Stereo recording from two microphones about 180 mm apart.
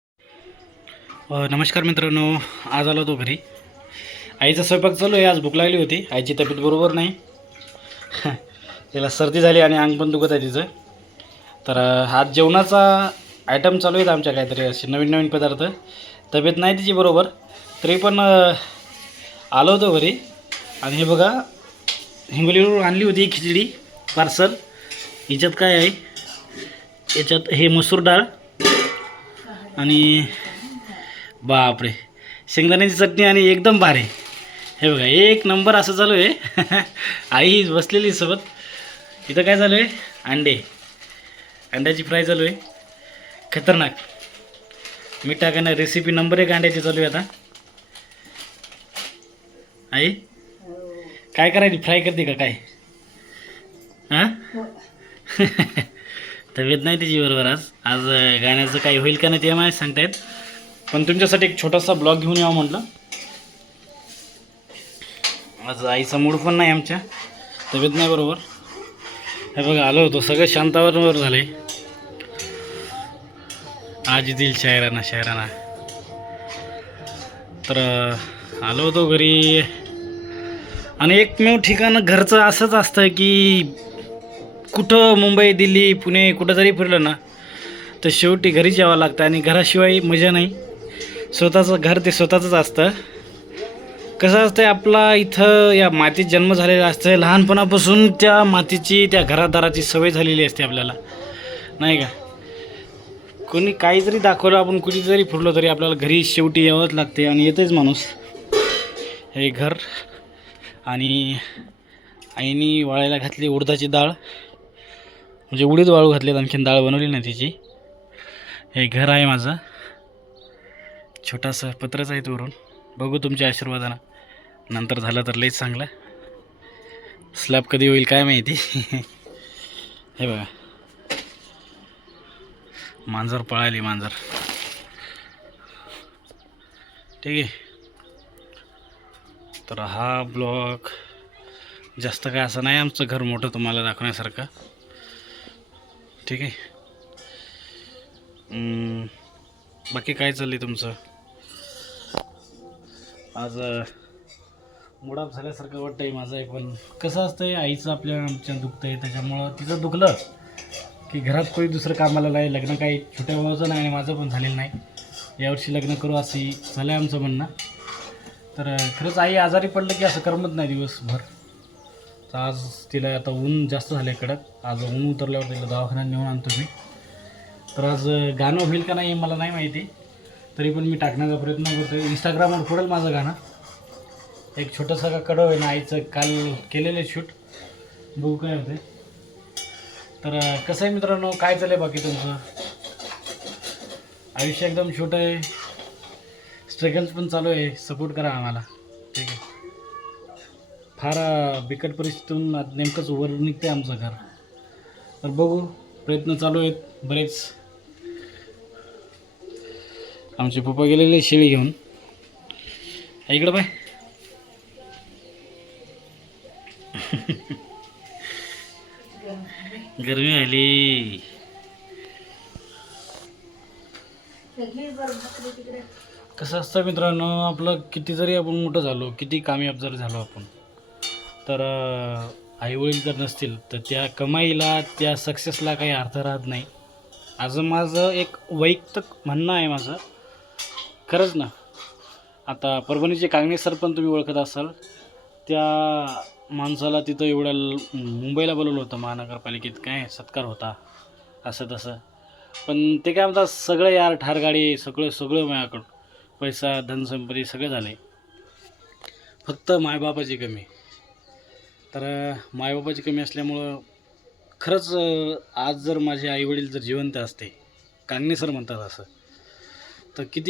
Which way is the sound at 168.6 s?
10° left (ahead or behind).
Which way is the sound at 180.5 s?
10° left (ahead or behind).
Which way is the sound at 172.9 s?
15° left (ahead or behind).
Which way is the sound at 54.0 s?
5° left (ahead or behind).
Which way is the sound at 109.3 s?
5° left (ahead or behind).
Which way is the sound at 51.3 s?
10° left (ahead or behind).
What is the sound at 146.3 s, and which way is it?
Speech, centre (ahead or behind).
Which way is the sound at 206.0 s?
25° left (ahead or behind).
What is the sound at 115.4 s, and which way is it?
Speech, centre (ahead or behind).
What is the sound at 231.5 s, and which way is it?
Speech, 5° left (ahead or behind).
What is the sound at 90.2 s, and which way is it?
Speech, 10° right (ahead or behind).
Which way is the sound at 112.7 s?
5° left (ahead or behind).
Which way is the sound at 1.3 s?
5° left (ahead or behind).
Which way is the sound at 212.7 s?
30° left (ahead or behind).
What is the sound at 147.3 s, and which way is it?
Neigh, centre (ahead or behind).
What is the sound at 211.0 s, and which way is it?
Speech, 50° left (ahead or behind).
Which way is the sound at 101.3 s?
Centre (ahead or behind).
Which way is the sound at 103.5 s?
5° left (ahead or behind).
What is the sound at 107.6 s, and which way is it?
Speech, 25° left (ahead or behind).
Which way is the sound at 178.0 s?
10° left (ahead or behind).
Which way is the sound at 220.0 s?
5° left (ahead or behind).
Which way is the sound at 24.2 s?
15° left (ahead or behind).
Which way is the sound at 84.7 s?
5° left (ahead or behind).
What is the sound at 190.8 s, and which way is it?
Speech, 10° left (ahead or behind).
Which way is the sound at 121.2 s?
Centre (ahead or behind).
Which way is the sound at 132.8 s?
20° left (ahead or behind).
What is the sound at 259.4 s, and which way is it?
Speech, 10° left (ahead or behind).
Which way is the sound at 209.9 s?
25° left (ahead or behind).